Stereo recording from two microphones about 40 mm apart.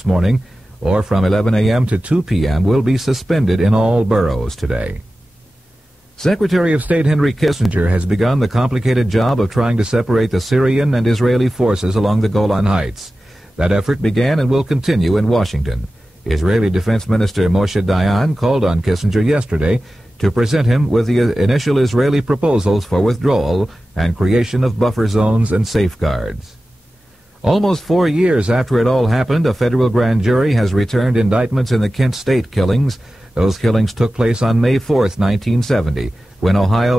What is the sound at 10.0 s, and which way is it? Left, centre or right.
Speech, centre.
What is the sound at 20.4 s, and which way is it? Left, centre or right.
Speech, centre.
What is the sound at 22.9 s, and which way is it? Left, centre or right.
Speech, centre.